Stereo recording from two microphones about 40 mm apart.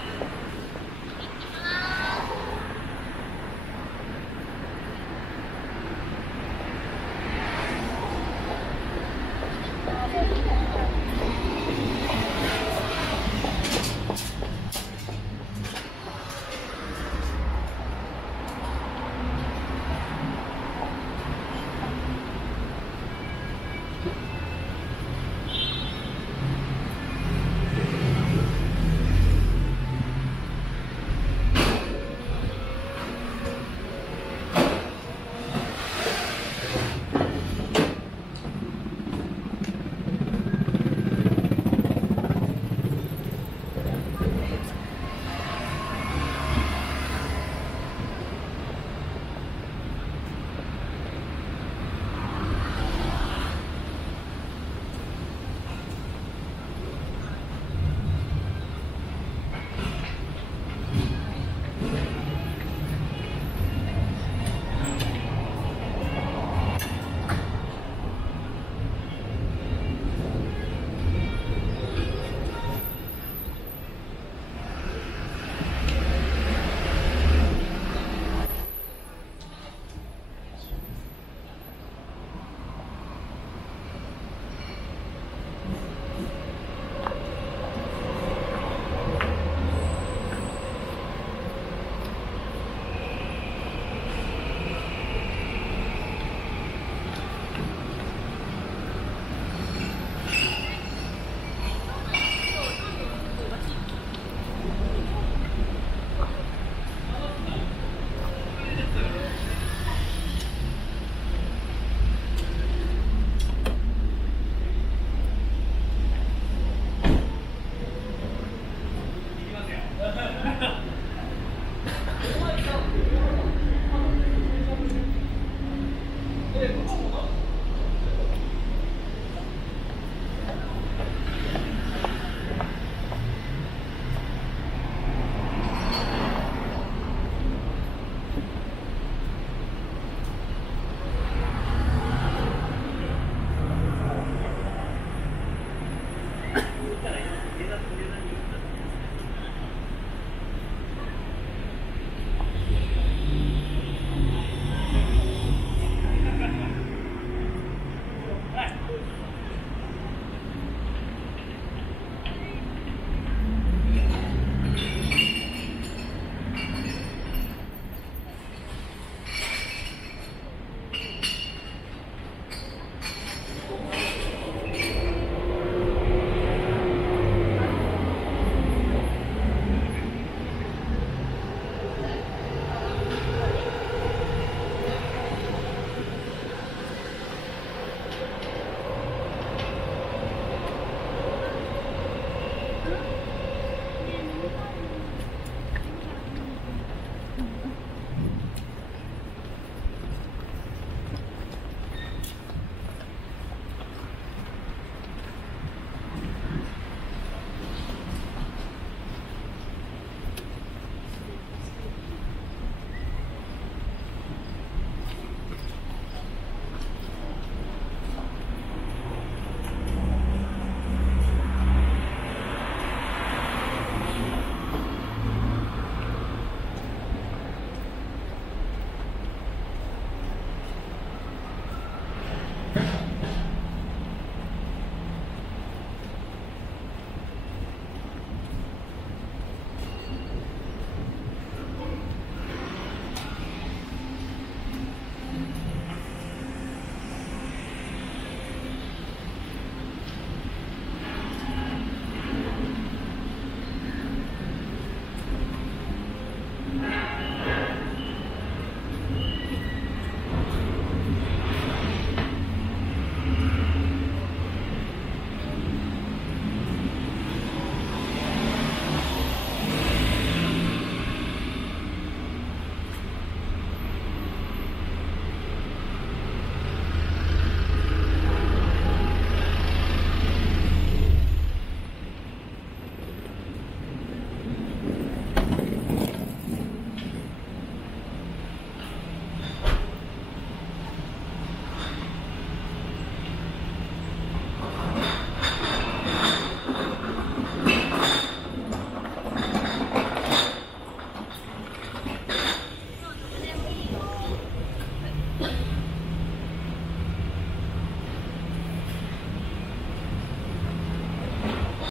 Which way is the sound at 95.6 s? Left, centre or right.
Centre.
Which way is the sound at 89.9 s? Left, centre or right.
Centre.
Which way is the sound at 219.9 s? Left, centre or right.
Centre.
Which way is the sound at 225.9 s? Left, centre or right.
Centre.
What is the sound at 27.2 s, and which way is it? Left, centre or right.
Vehicle, centre.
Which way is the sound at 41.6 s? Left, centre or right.
Left.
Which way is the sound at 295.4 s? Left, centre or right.
Right.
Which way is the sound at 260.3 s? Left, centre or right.
Centre.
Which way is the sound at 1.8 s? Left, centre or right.
Centre.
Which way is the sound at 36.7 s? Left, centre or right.
Right.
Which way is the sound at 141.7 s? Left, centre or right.
Centre.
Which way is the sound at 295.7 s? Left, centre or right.
Centre.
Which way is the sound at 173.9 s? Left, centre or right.
Centre.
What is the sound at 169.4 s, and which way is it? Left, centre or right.
Clink, centre.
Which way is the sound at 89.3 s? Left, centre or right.
Centre.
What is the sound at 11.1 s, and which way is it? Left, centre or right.
Train, centre.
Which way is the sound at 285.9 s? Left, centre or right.
Left.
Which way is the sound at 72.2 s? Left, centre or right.
Centre.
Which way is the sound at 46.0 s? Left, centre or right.
Centre.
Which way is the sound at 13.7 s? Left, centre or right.
Centre.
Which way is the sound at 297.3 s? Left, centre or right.
Right.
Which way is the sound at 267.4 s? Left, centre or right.
Left.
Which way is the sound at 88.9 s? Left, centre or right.
Centre.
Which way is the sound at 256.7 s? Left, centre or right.
Centre.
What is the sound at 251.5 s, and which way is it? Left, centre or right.
Train, centre.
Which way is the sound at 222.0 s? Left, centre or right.
Centre.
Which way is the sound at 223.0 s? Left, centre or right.
Left.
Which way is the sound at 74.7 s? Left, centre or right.
Right.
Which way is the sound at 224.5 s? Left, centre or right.
Centre.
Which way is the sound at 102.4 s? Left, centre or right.
Right.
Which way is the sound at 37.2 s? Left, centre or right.
Centre.